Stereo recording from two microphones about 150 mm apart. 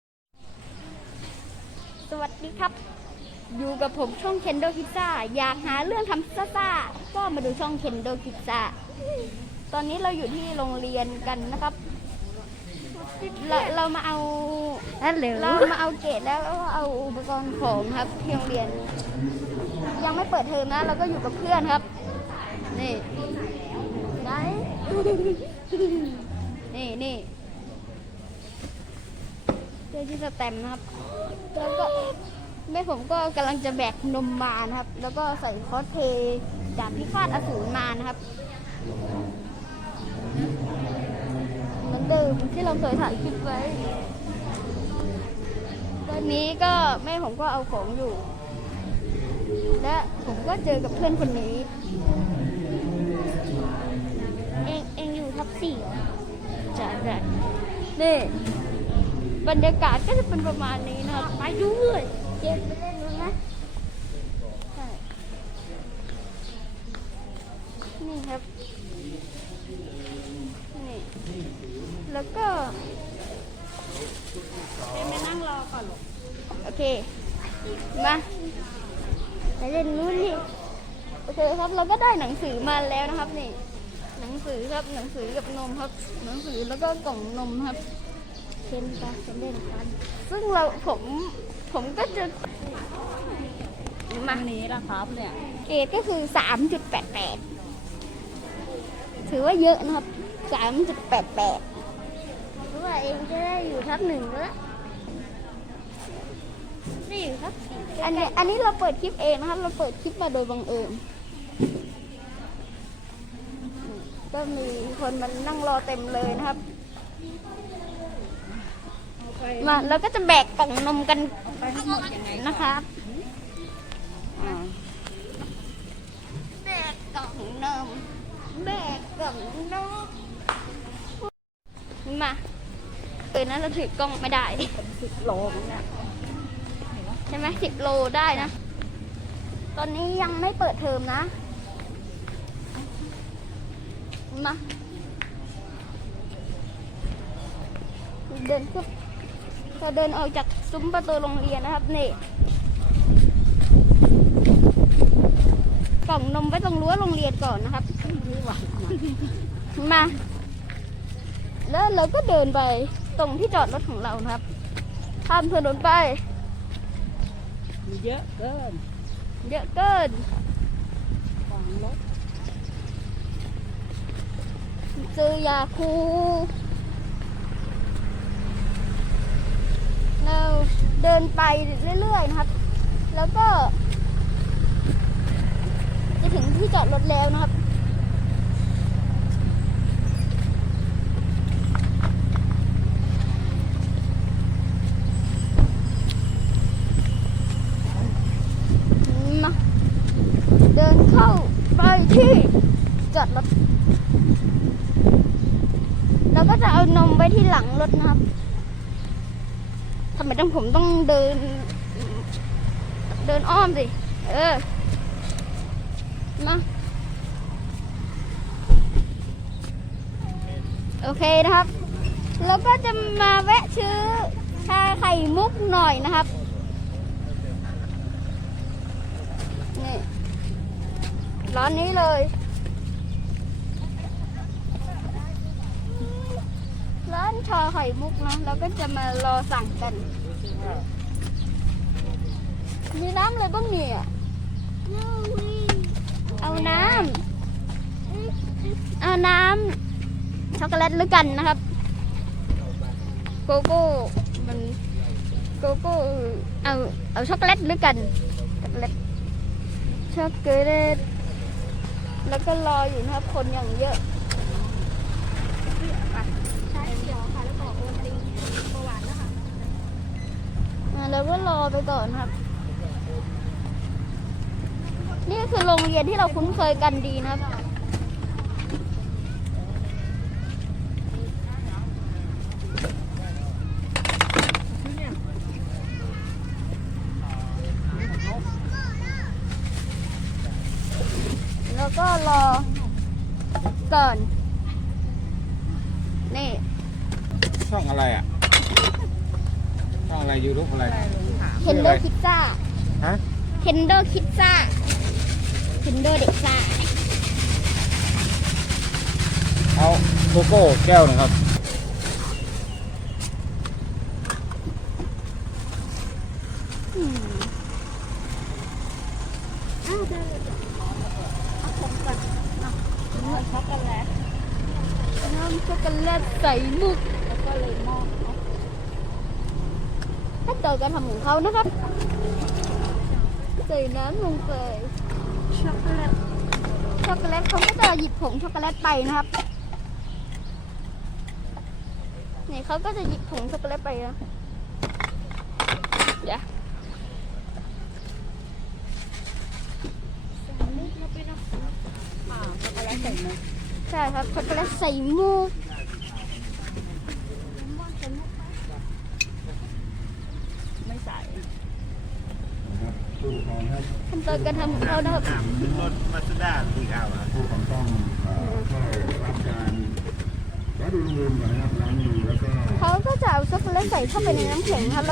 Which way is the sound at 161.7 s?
20° left (ahead or behind).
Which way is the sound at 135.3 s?
25° left (ahead or behind).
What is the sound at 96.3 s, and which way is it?
Speech, 10° left (ahead or behind).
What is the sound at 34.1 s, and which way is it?
A woman's voice, 15° left (ahead or behind).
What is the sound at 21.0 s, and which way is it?
Speech, 20° right (ahead or behind).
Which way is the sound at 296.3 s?
5° left (ahead or behind).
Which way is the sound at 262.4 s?
15° left (ahead or behind).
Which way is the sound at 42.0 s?
25° left (ahead or behind).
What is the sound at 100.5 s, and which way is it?
Speech, 30° right (ahead or behind).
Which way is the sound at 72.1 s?
5° left (ahead or behind).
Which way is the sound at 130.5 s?
25° right (ahead or behind).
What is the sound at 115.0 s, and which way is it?
Speech, 15° left (ahead or behind).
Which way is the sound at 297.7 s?
35° left (ahead or behind).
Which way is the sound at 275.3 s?
5° left (ahead or behind).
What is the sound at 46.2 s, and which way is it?
Speech, 5° left (ahead or behind).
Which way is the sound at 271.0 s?
25° left (ahead or behind).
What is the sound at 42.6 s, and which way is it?
Speech, centre (ahead or behind).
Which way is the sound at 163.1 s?
15° left (ahead or behind).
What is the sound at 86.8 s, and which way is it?
Speech, 20° left (ahead or behind).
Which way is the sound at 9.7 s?
10° left (ahead or behind).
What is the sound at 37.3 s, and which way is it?
Speech, centre (ahead or behind).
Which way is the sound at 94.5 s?
35° left (ahead or behind).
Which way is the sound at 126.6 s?
20° right (ahead or behind).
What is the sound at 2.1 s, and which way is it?
A woman's voice, 10° left (ahead or behind).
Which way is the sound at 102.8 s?
20° left (ahead or behind).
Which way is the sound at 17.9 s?
Centre (ahead or behind).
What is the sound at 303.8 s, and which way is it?
Vehicle, 65° left (ahead or behind).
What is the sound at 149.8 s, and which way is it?
Speech, 20° left (ahead or behind).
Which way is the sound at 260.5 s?
15° left (ahead or behind).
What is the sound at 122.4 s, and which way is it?
A woman's voice, 15° left (ahead or behind).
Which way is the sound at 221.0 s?
5° left (ahead or behind).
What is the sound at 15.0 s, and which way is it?
A woman's voice, centre (ahead or behind).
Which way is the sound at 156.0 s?
10° left (ahead or behind).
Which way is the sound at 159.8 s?
15° left (ahead or behind).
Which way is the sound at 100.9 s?
15° right (ahead or behind).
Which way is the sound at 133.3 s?
Centre (ahead or behind).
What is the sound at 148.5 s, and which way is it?
Speech, 15° left (ahead or behind).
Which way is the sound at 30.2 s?
10° left (ahead or behind).